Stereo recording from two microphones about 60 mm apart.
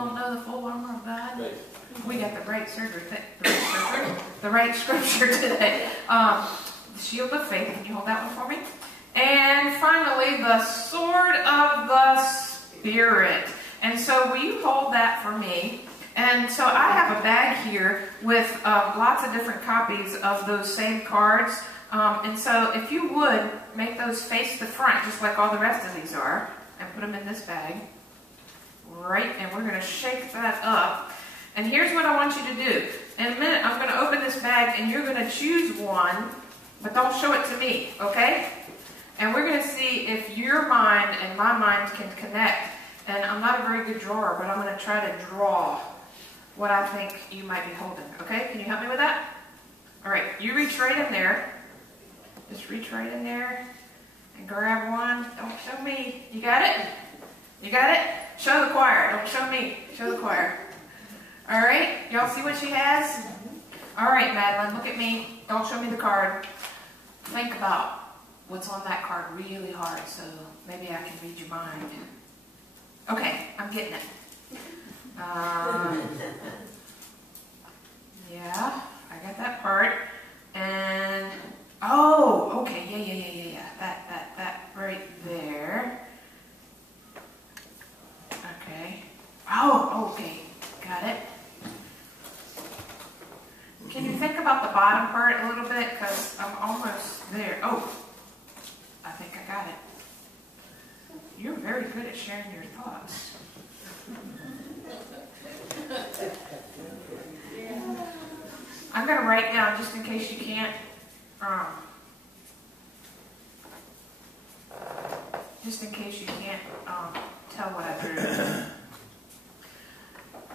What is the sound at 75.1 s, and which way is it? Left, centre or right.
A capella, centre.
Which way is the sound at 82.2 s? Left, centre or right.
Centre.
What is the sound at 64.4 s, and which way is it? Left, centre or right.
A woman's voice, centre.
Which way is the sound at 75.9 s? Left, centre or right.
Left.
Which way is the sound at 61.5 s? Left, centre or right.
Centre.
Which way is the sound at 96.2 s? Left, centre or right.
Centre.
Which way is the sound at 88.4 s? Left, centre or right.
Centre.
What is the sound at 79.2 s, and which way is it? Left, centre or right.
A woman's voice, centre.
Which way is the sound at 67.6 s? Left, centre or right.
Centre.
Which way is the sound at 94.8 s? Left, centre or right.
Centre.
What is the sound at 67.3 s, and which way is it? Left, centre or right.
A woman's voice, centre.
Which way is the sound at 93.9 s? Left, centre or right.
Left.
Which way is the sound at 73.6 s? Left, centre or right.
Centre.